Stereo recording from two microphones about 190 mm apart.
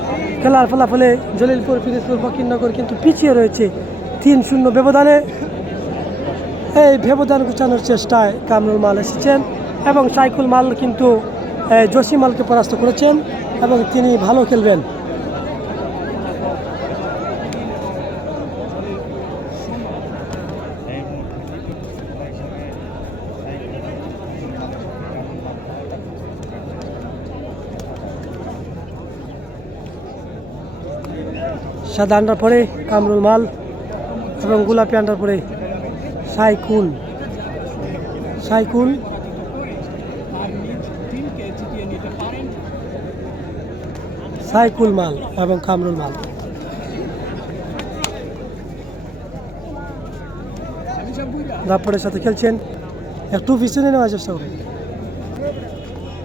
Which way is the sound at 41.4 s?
40° left (ahead or behind).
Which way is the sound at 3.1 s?
10° right (ahead or behind).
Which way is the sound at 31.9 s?
5° right (ahead or behind).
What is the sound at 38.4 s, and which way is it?
Speech, 20° right (ahead or behind).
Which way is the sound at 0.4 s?
10° right (ahead or behind).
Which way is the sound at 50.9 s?
50° left (ahead or behind).